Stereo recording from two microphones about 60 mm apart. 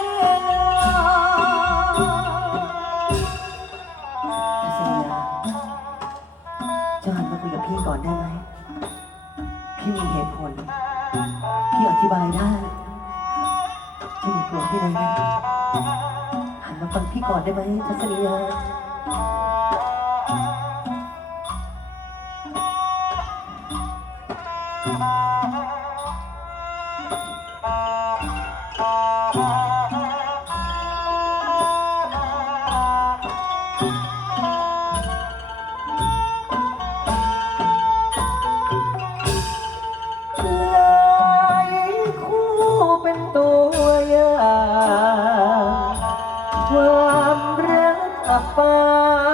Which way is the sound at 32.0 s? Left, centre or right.
Left.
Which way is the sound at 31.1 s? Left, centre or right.
Left.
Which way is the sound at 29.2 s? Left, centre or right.
Left.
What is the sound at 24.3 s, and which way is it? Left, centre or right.
Music, left.